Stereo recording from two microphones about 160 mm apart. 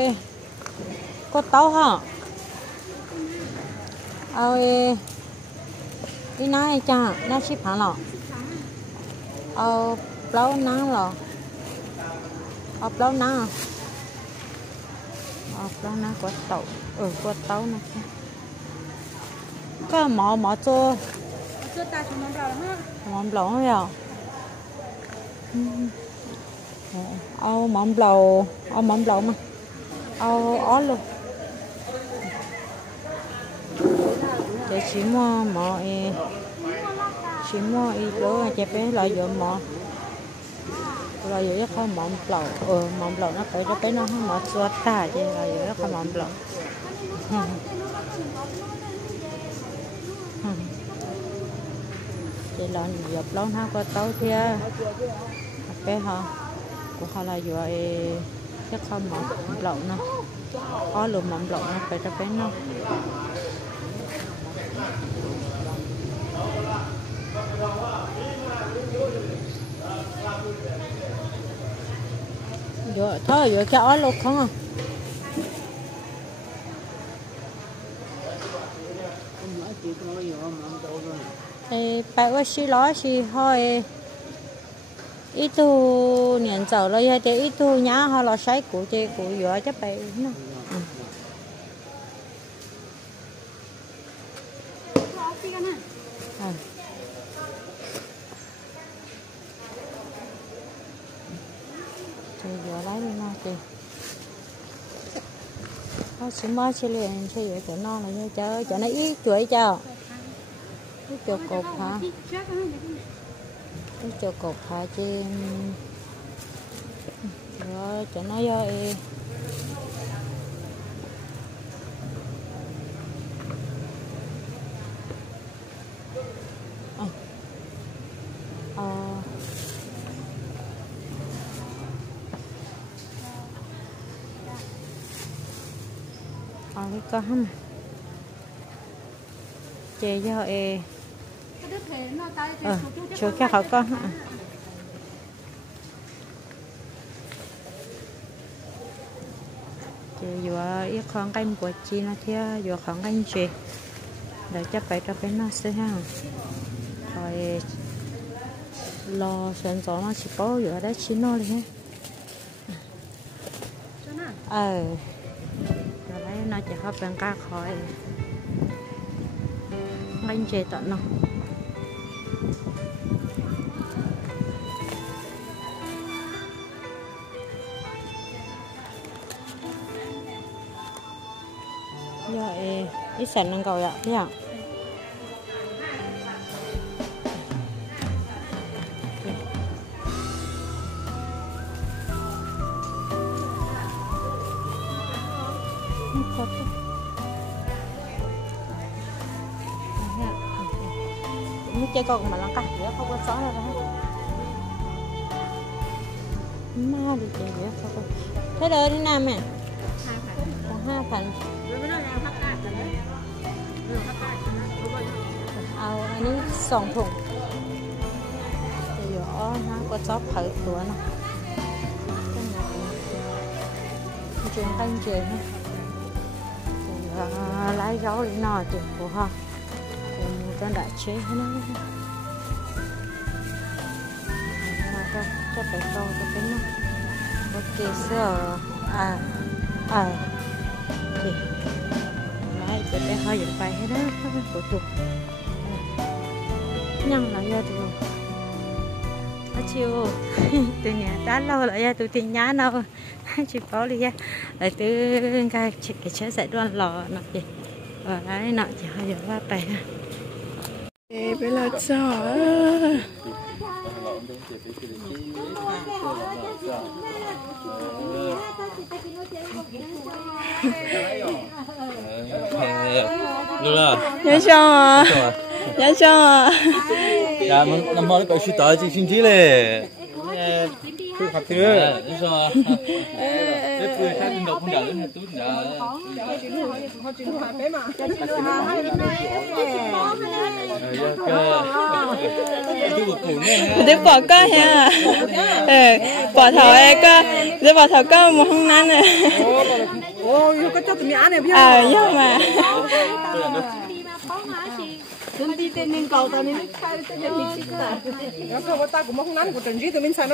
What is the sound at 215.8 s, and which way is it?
Music, 20° left (ahead or behind).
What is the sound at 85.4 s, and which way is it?
A woman's voice, 25° left (ahead or behind).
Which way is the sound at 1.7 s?
5° left (ahead or behind).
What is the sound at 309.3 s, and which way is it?
A woman's voice, 50° left (ahead or behind).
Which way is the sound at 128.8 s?
25° left (ahead or behind).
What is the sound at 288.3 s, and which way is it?
Speech, 25° left (ahead or behind).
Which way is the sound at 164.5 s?
15° left (ahead or behind).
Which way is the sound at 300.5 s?
75° left (ahead or behind).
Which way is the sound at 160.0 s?
15° left (ahead or behind).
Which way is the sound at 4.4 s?
20° left (ahead or behind).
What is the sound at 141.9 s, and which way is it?
A woman's voice, 20° left (ahead or behind).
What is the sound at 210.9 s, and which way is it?
Music, 30° left (ahead or behind).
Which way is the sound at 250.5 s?
20° left (ahead or behind).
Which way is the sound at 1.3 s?
15° left (ahead or behind).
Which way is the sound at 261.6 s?
25° left (ahead or behind).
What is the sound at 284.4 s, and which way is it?
Speech, 85° left.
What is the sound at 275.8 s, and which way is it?
Speech, 40° left (ahead or behind).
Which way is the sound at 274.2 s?
20° left (ahead or behind).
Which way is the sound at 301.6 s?
40° left (ahead or behind).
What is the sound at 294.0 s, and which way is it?
A woman's voice, 60° left (ahead or behind).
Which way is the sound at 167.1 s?
10° left (ahead or behind).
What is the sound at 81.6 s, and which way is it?
A woman's voice, 25° left (ahead or behind).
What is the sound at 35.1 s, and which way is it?
Speech, 20° left (ahead or behind).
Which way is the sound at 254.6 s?
30° left (ahead or behind).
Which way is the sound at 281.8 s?
65° left (ahead or behind).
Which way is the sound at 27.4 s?
35° left (ahead or behind).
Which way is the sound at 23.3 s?
Centre (ahead or behind).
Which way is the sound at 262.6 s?
30° left (ahead or behind).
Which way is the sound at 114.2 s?
25° left (ahead or behind).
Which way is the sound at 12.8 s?
15° left (ahead or behind).